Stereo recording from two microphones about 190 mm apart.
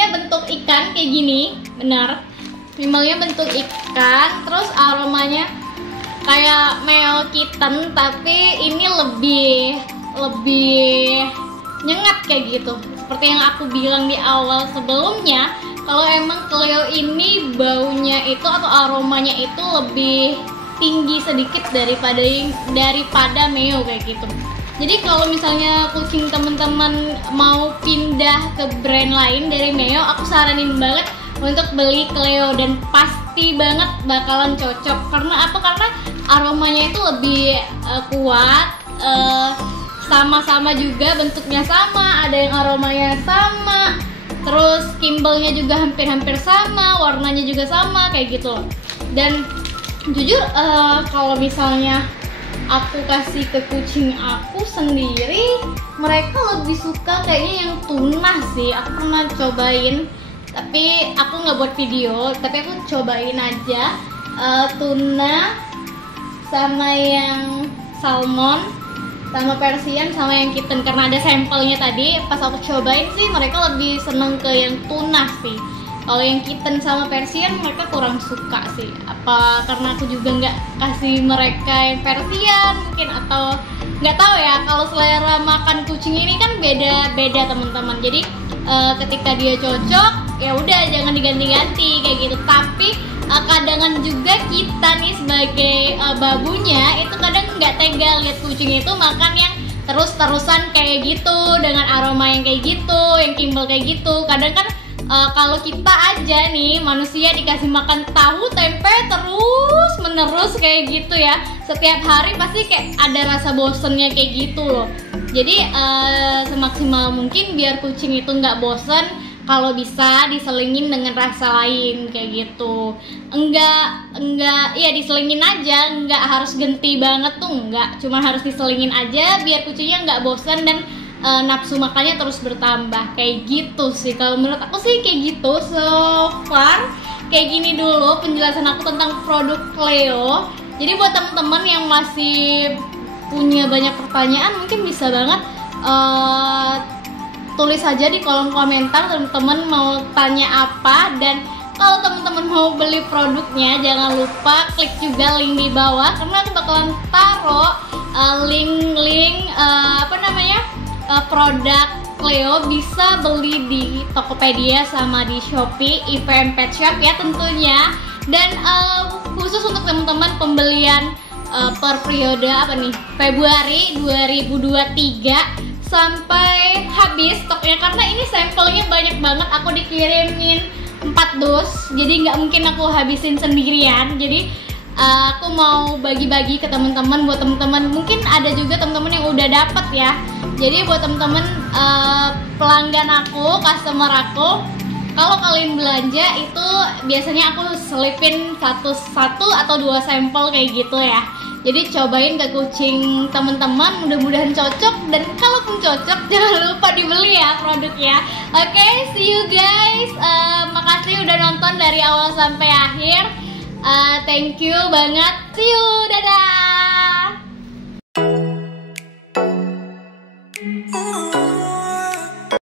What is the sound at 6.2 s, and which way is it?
A woman's voice, 20° right (ahead or behind).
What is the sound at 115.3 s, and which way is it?
Child singing, 25° right (ahead or behind).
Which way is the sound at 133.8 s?
25° right (ahead or behind).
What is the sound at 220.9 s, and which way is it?
Music, centre (ahead or behind).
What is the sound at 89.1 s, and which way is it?
A child's voice, 25° right (ahead or behind).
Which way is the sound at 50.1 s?
25° right (ahead or behind).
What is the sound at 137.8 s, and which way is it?
A woman's voice, 25° right (ahead or behind).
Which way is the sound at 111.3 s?
25° right (ahead or behind).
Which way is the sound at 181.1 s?
25° right (ahead or behind).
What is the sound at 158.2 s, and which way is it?
A child's voice, 25° right (ahead or behind).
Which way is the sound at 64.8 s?
25° right (ahead or behind).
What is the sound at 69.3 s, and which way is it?
Music, 20° right (ahead or behind).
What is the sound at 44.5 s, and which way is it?
Child singing, 25° right (ahead or behind).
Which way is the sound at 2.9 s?
25° right (ahead or behind).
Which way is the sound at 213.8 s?
25° right (ahead or behind).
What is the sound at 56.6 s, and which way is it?
Speech, 20° right (ahead or behind).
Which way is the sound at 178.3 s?
25° right (ahead or behind).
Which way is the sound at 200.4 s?
25° right (ahead or behind).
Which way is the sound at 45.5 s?
25° right (ahead or behind).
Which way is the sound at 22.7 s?
25° right (ahead or behind).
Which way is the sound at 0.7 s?
25° right (ahead or behind).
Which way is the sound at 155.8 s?
20° right (ahead or behind).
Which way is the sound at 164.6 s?
25° right (ahead or behind).